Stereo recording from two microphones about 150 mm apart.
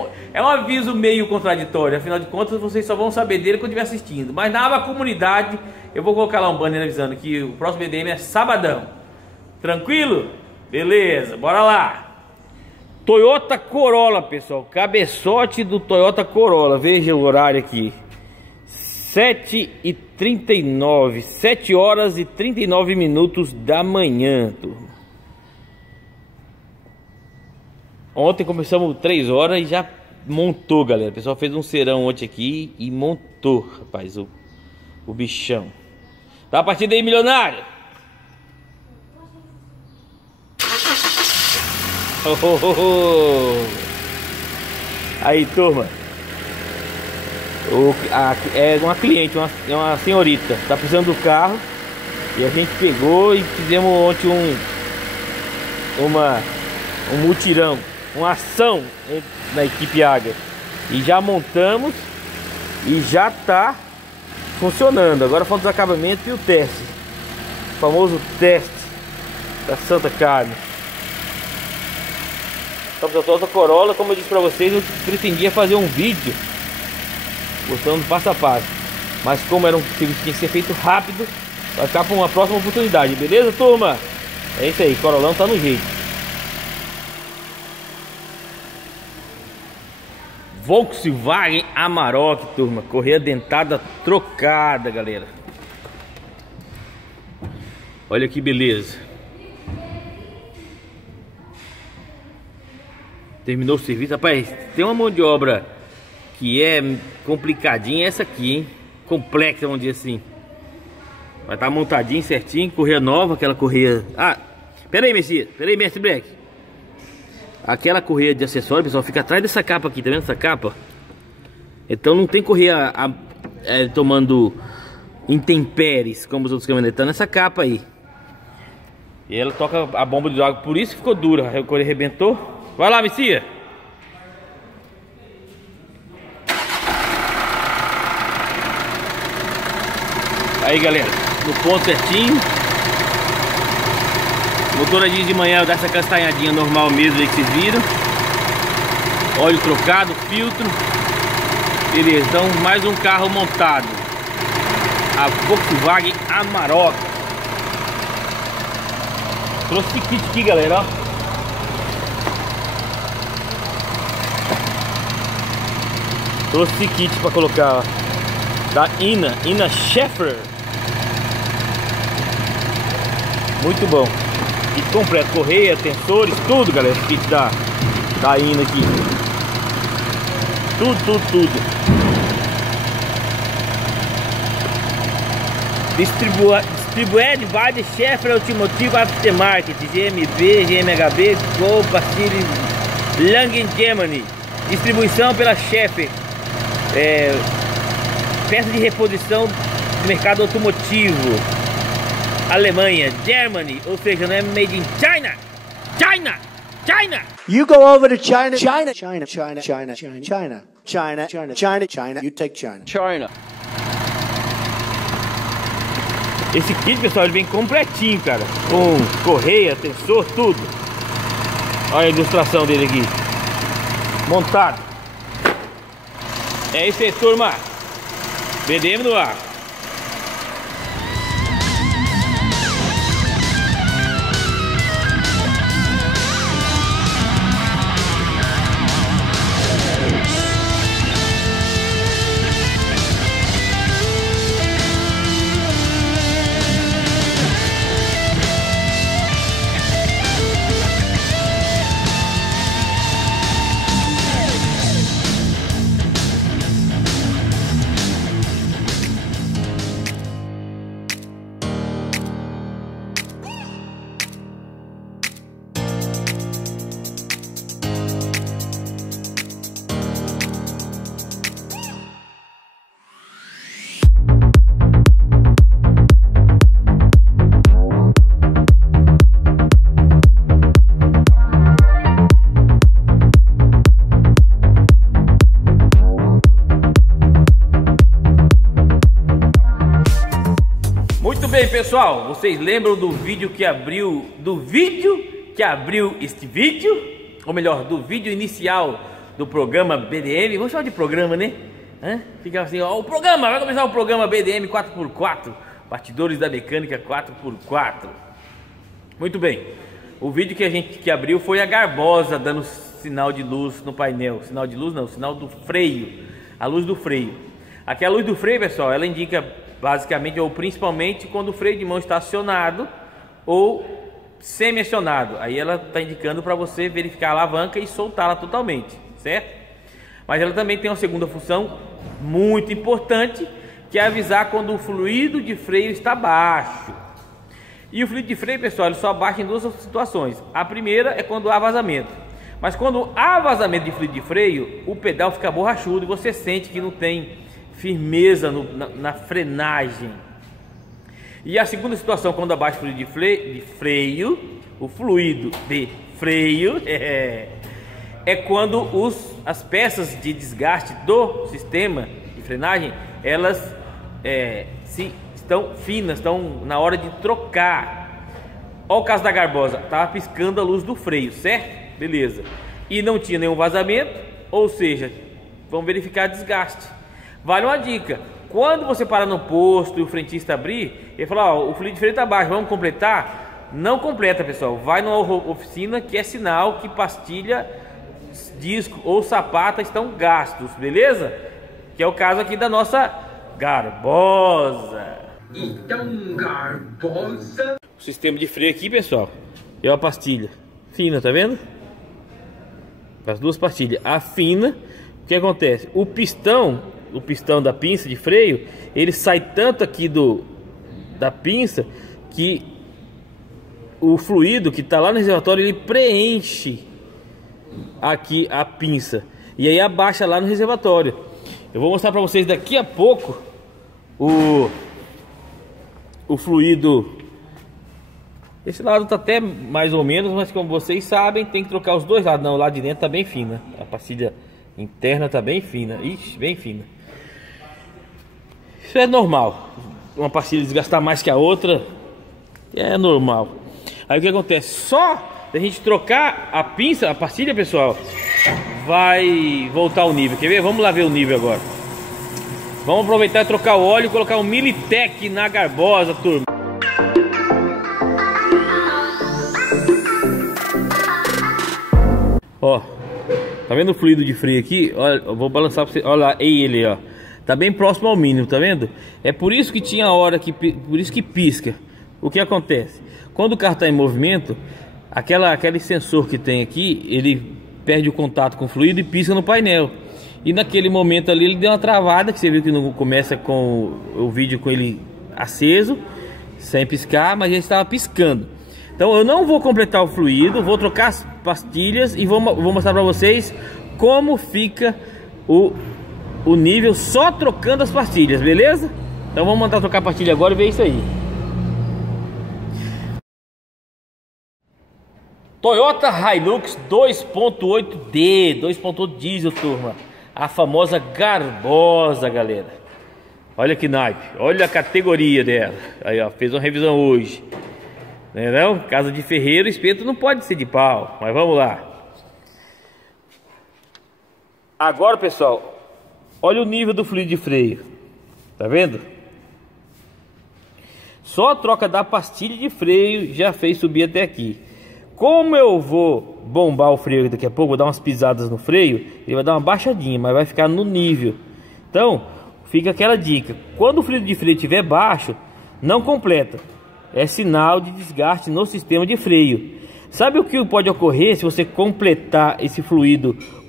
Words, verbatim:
É um aviso meio contraditório, afinal de contas vocês só vão saber dele quando estiver assistindo. Mas na aba comunidade eu vou colocar lá um banner avisando que o próximo E D M é sabadão. Tranquilo? Beleza, bora lá. Toyota Corolla, pessoal, cabeçote do Toyota Corolla. Veja o horário aqui, sete e trinta e nove, sete horas e trinta e nove minutos da manhã, turma. Ontem começamos três horas e já montou, galera. O pessoal fez um serão ontem aqui e montou, rapaz, o, o bichão. Dá a partida aí, milionário. Oh, oh, oh, oh. Aí, turma. O, a, é uma cliente, uma, é uma senhorita, tá precisando do carro. E a gente pegou e fizemos ontem um Uma um mutirão, uma ação na equipe Águia. E já montamos e já tá funcionando. Agora falta os acabamentos e o teste, o famoso teste da Santa Carne. Estamos na Toyota Corolla. Como eu disse para vocês, eu pretendia fazer um vídeo mostrando passo a passo, mas como era um serviço que tinha que ser feito rápido, vai ficar para uma próxima oportunidade. Beleza, turma? É isso aí, Corolão tá no jeito. Volkswagen Amarok, turma, correia dentada trocada, galera. Olha que beleza. Terminou o serviço, rapaz. Tem uma mão de obra que é complicadinha, essa aqui, hein? Complexa, vamos dizer assim. Vai estar montadinho, certinho, correia nova, aquela correia... Ah, pera aí, Messias, pera aí, Mestre Black. Aquela correia de acessório, pessoal, fica atrás dessa capa aqui, tá vendo essa capa? Então não tem correia a, é, tomando intempéries, como os outros caminhoneiros, tá nessa capa aí. E ela toca a bomba de água, por isso ficou dura, a correia arrebentou. Vai lá, Messias. Aí, galera, no ponto certinho. Motor de de manhã dá essa castanhadinha normal mesmo aí que vocês viram. Óleo trocado, filtro. Beleza, então mais um carro montado. A Volkswagen Amarok. Trouxe esse kit aqui, galera, ó. Trouxe esse kit para colocar, ó, da Ina, Ina Scheffer. Muito bom. Kit completo, correia, tensores, tudo, galera. Esse kit da, da Ina aqui. Tudo, tudo, tudo. Distribua, Distribued by the Scheffer Automotive Aftermarket, G M B, G M H B, Go, Bastille, Langen, Germany. Distribuição pela Scheffer. É, peça de reposição do mercado automotivo. Alemanha, Germany, ou seja, não é made in China. China, China. You go over to China, China, China, China, China, China, China, China, China, China, China. You take China. China. Esse kit, pessoal, ele vem completinho, cara, com correia, tensor, tudo. Olha a ilustração dele aqui, montado. É isso aí, turma. B D M no ar. Muito bem, pessoal, vocês lembram do vídeo que abriu do vídeo que abriu este vídeo, ou melhor, do vídeo inicial do programa B D M. Vamos chamar de programa, né? Hã? Fica assim, ó, o programa, vai começar o programa B D M quatro por quatro, Bastidores da Mecânica quatro por quatro. Muito bem, o vídeo que a gente que abriu foi a garbosa dando sinal de luz no painel. Sinal de luz não, sinal do freio, a luz do freio. Aqui a luz do freio, pessoal, ela indica basicamente ou principalmente quando o freio de mão está acionado ou semi-acionado. Aí ela está indicando para você verificar a alavanca e soltá-la totalmente, certo? Mas ela também tem uma segunda função muito importante, que é avisar quando o fluido de freio está baixo. E o fluido de freio, pessoal, ele só baixa em duas situações. A primeira é quando há vazamento. Mas quando há vazamento de fluido de freio, o pedal fica borrachudo e você sente que não tem firmeza no, na, na frenagem. E a segunda situação, quando abaixa o fluido de freio, de freio o fluido de freio é, é quando os, as peças de desgaste do sistema de frenagem, elas é, se, estão finas, estão na hora de trocar. Olha o caso da garbosa, estava piscando a luz do freio, certo? Beleza. E não tinha nenhum vazamento, ou seja, vamos verificar desgaste. Vale uma dica: quando você parar no posto e o frentista abrir, ele fala, ó, o fluido de freio está baixo, vamos completar? Não completa, pessoal. Vai numa oficina que é sinal que pastilha, disco ou sapata estão gastos, beleza? Que é o caso aqui da nossa garbosa. Então, garbosa. O sistema de freio aqui, pessoal, é uma pastilha fina, tá vendo? As duas pastilhas. A fina, o que acontece? O pistão, o pistão da pinça de freio, ele sai tanto aqui do da pinça que o fluido que está lá no reservatório, ele preenche aqui a pinça e aí abaixa lá no reservatório. Eu vou mostrar para vocês daqui a pouco o o fluido. Esse lado tá até mais ou menos, mas como vocês sabem, tem que trocar os dois lados. Não, o lado de dentro tá bem fina, a pastilha interna tá bem fina. Ixi, bem fina. Isso é normal, uma pastilha desgastar mais que a outra é normal. Aí o que acontece? Só da gente trocar a pinça, a pastilha, pessoal, vai voltar o nível. Quer ver? Vamos lá ver o nível agora. Vamos aproveitar e trocar o óleo e colocar um Militec na garbosa, turma. Ó, tá vendo o fluido de freio aqui? Olha, eu vou balançar pra você. Olha lá, ele, ó. Tá bem próximo ao mínimo, tá vendo? É por isso que tinha hora que, por isso que pisca. O que acontece? Quando o carro tá em movimento, aquela, aquele sensor que tem aqui, ele perde o contato com o fluido e pisca no painel. E naquele momento ali ele deu uma travada, que você viu que não começa com o vídeo com ele aceso, sem piscar, mas ele estava piscando. Então eu não vou completar o fluido, vou trocar as pastilhas e vou, vou mostrar para vocês como fica o, o nível só trocando as pastilhas, beleza? Então vamos mandar trocar a pastilha agora e ver isso aí. Toyota Hilux dois ponto oito D, dois ponto oito diesel, turma. A famosa garbosa, galera. Olha que naipe, olha a categoria dela. Aí, ó, fez uma revisão hoje. Não é não? Casa de ferreiro, espeto não pode ser de pau. Mas vamos lá. Agora, pessoal, olha o nível do fluido de freio. Tá vendo? Só a troca da pastilha de freio já fez subir até aqui. Como eu vou bombar o freio daqui a pouco, vou dar umas pisadas no freio, ele vai dar uma baixadinha, mas vai ficar no nível. Então, fica aquela dica. Quando o fluido de freio estiver baixo, não completa. É sinal de desgaste no sistema de freio. Sabe o que pode ocorrer se você completar esse fluido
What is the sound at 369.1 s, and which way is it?
A man's voice, 5° left (ahead or behind).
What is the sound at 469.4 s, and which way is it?
A man's voice, 35° left (ahead or behind).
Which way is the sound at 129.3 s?
10° left (ahead or behind).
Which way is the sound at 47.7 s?
10° left (ahead or behind).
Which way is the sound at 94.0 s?
25° left (ahead or behind).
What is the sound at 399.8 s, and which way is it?
A man's voice, 30° left (ahead or behind).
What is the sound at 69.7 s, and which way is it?
Speech, 5° left (ahead or behind).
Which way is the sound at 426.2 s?
30° left (ahead or behind).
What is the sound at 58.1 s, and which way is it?
Speech, 10° left (ahead or behind).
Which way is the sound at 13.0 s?
10° left (ahead or behind).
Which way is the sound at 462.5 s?
20° left (ahead or behind).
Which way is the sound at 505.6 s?
5° left (ahead or behind).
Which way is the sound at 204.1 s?
5° left (ahead or behind).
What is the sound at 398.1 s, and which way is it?
A man's voice, 45° left (ahead or behind).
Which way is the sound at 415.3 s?
20° left (ahead or behind).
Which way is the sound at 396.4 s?
5° left (ahead or behind).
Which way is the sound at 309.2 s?
5° left (ahead or behind).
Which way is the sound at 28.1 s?
5° left (ahead or behind).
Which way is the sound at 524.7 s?
15° left (ahead or behind).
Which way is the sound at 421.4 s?
45° left (ahead or behind).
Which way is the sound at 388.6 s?
5° left (ahead or behind).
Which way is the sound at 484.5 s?
20° left (ahead or behind).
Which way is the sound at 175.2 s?
15° left (ahead or behind).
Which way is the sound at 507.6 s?
5° left (ahead or behind).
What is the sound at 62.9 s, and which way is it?
Speech, 15° left (ahead or behind).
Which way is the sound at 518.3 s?
10° left (ahead or behind).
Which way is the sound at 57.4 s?
20° left (ahead or behind).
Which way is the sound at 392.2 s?
10° left (ahead or behind).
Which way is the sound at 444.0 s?
50° left (ahead or behind).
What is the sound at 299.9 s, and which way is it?
A man's voice, 5° left (ahead or behind).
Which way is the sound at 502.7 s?
25° left (ahead or behind).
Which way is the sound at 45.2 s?
15° left (ahead or behind).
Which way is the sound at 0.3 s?
Centre (ahead or behind).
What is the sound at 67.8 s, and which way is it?
Speech, 20° left (ahead or behind).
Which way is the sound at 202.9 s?
90° left.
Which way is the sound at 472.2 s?
15° left (ahead or behind).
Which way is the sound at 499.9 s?
5° left (ahead or behind).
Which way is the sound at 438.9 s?
5° right (ahead or behind).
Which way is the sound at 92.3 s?
15° left (ahead or behind).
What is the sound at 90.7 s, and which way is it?
Speech, 5° left (ahead or behind).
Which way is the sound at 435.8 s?
20° left (ahead or behind).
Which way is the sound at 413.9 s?
20° left (ahead or behind).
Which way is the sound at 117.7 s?
25° left (ahead or behind).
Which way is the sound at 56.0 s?
10° left (ahead or behind).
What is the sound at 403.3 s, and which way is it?
A man's voice, 25° left (ahead or behind).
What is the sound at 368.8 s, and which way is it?
A man's voice, 5° left (ahead or behind).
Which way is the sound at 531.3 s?
15° left (ahead or behind).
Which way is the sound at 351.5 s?
5° left (ahead or behind).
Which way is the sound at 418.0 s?
25° left (ahead or behind).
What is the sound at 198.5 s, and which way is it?
Speech, 90° left.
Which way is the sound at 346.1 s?
5° left (ahead or behind).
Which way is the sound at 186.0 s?
10° left (ahead or behind).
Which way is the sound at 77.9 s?
10° right (ahead or behind).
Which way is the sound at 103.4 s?
Centre (ahead or behind).